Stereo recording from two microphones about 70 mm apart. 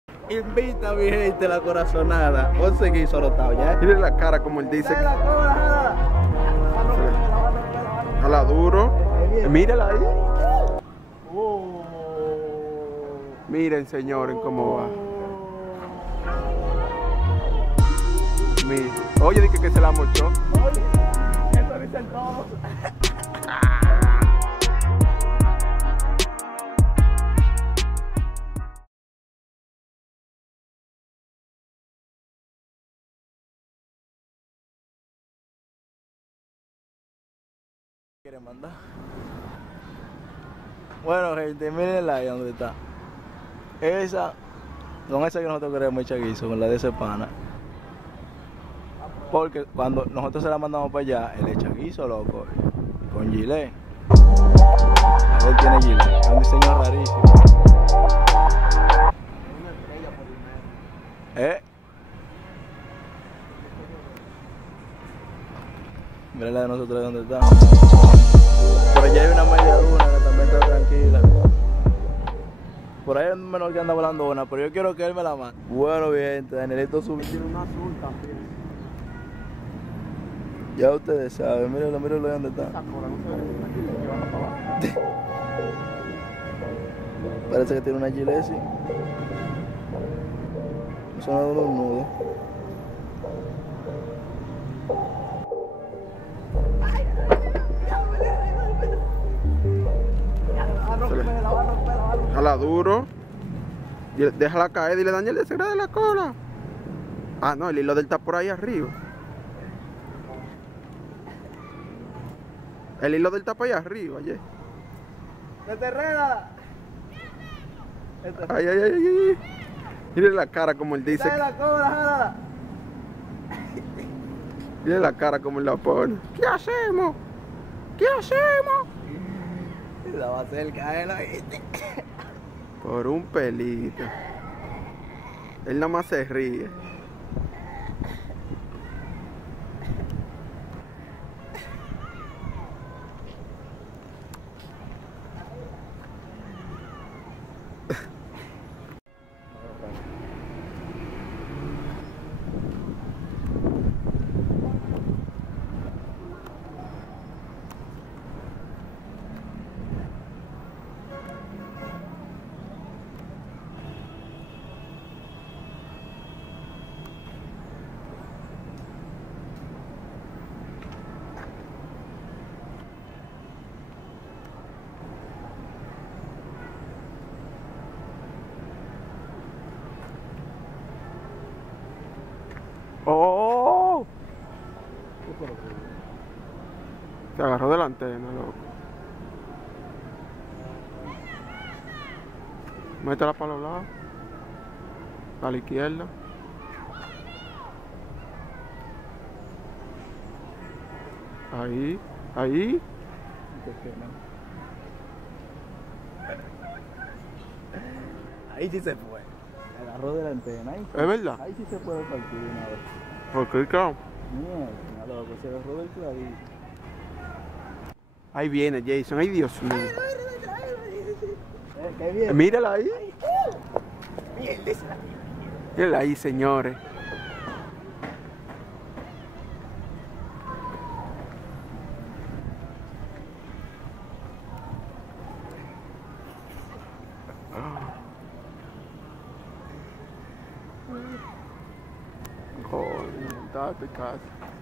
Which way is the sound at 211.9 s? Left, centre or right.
Left.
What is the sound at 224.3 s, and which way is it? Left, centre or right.
Speech, right.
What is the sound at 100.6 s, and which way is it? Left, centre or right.
Vehicle, right.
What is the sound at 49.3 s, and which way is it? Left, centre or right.
A man's voice, centre.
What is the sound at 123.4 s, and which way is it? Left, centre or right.
Vehicle, right.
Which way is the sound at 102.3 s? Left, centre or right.
Centre.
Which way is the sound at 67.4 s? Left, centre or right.
Centre.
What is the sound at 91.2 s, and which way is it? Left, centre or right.
Speech, centre.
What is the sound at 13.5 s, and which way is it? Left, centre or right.
Speech, centre.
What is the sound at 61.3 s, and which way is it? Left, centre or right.
Speech, centre.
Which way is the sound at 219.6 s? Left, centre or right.
Right.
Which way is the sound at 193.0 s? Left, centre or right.
Centre.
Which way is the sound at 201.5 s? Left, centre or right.
Left.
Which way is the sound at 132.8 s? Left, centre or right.
Centre.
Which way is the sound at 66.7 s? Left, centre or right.
Centre.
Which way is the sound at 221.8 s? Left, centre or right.
Right.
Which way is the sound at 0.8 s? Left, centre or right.
Centre.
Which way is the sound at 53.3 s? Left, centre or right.
Centre.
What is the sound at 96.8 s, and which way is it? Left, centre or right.
Music, right.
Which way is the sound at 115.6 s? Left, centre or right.
Right.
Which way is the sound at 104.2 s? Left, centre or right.
Centre.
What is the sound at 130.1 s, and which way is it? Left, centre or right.
Speech, right.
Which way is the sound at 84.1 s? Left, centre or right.
Left.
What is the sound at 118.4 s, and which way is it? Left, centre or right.
Speech, centre.